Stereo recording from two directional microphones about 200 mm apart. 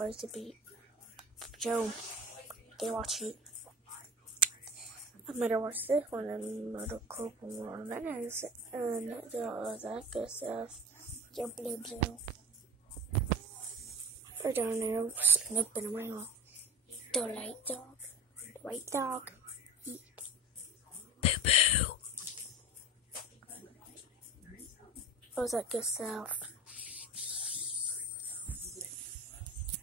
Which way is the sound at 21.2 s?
30° left (ahead or behind).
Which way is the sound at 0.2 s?
Centre (ahead or behind).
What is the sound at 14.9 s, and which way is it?
Speech, 10° right (ahead or behind).